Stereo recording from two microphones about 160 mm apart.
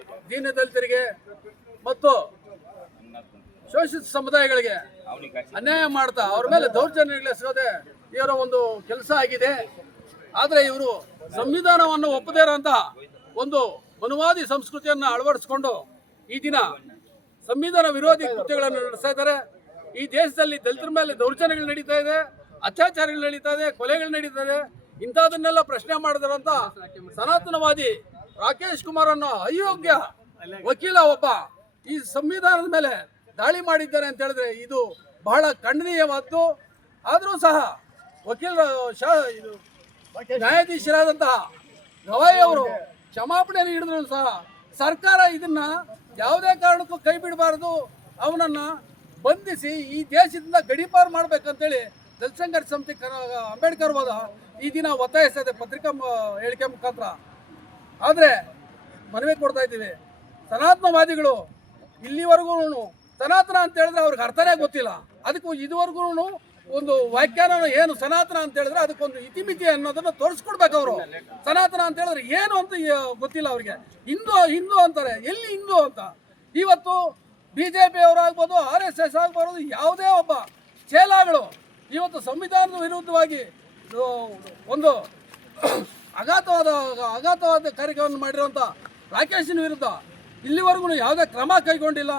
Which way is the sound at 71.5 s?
25° right (ahead or behind).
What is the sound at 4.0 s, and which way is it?
A man's voice, 10° left (ahead or behind).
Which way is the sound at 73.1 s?
25° right (ahead or behind).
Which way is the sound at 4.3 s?
20° right (ahead or behind).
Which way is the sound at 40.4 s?
15° right (ahead or behind).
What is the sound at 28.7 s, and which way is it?
A man's voice, 15° right (ahead or behind).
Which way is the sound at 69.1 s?
25° right (ahead or behind).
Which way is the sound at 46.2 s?
25° right (ahead or behind).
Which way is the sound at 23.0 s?
5° left (ahead or behind).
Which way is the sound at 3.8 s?
15° right (ahead or behind).